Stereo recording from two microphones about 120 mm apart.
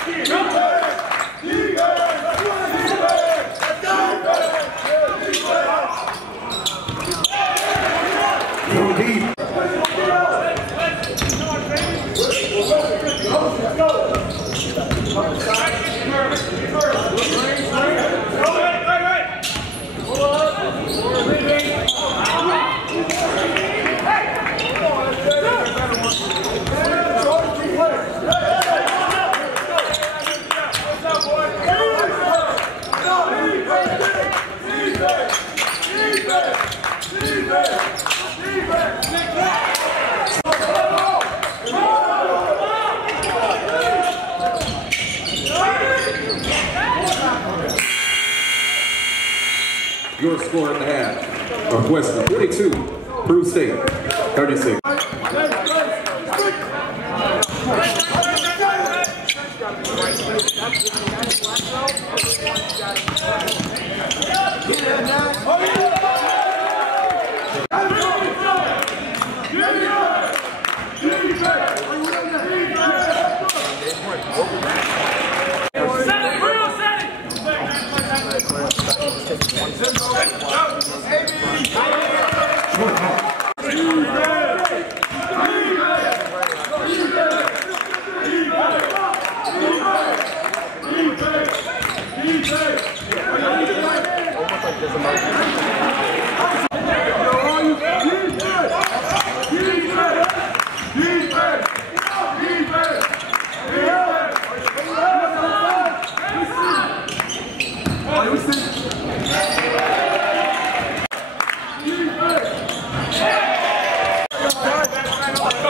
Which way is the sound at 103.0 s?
30° left (ahead or behind).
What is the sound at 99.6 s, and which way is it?
Basketball bounce, 25° left (ahead or behind).